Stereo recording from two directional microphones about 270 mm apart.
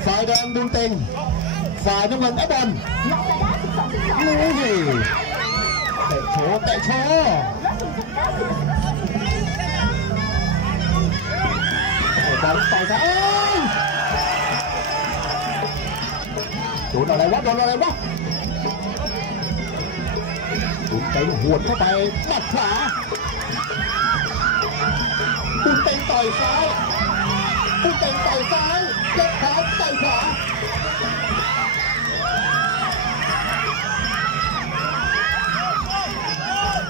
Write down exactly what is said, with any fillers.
ฝ่ายแดงบุญเต็งฝ่ายน้ำเงินไอ้บอลนี่เตะโชว์เตะโชว์บอลต่อยซะโดนอะไรวะโดนอะไรวะบุญเต็งหวดเข้าไปหมัดขวาบุญเต็งต่อยซ้ายบุญเต็งต่อยซ้ายเจ็บขาต่อยขวา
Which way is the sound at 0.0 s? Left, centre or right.
Left.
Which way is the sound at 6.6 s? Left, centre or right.
Left.